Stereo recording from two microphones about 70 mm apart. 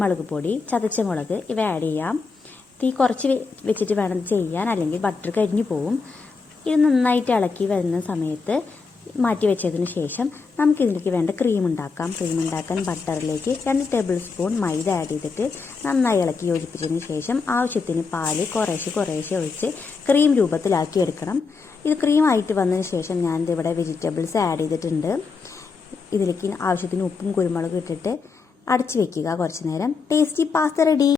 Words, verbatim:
മുളക് പൊടി, ചതച്ച മുളക് ഇവ ആഡ് ചെയ്യാം. തീ കുറച്ച് വെച്ചിട്ട് വേണം ചെയ്യാൻ, അല്ലെങ്കിൽ ബട്ടർ കരിഞ്ഞു പോവും. ഇത് നന്നായിട്ട് ഇളക്കി വരുന്ന സമയത്ത് മാറ്റി വെച്ചതിന് ശേഷം നമുക്ക് ഇതിലേക്ക് വേണ്ട ക്രീം ഉണ്ടാക്കാം. ക്രീം ഉണ്ടാക്കാൻ ബട്ടറിലേക്ക് രണ്ട് ടേബിൾ സ്പൂൺ മൈദ ആഡ് ചെയ്തിട്ട് നന്നായി ഇളക്കി യോജിപ്പിച്ചതിന് ശേഷം ആവശ്യത്തിന് പാല് കുറേശ്ശെ കുറേശ്ശെ ഒഴിച്ച് ക്രീം രൂപത്തിലാക്കി എടുക്കണം. ഇത് ക്രീം ആയിട്ട് വന്നതിന് ശേഷം ഞാൻ ഇവിടെ വെജിറ്റബിൾസ് ആഡ് ചെയ്തിട്ടുണ്ട്. ഇതിലേക്ക് ആവശ്യത്തിന് ഉപ്പും കുരുമുളകും ഇട്ടിട്ട് അടച്ചു വെക്കുക കുറച്ചു നേരം. Tasty pasta ready.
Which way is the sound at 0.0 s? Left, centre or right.
Centre.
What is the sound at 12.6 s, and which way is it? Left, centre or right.
Speech, left.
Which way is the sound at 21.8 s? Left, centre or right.
Left.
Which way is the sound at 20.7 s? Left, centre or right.
Left.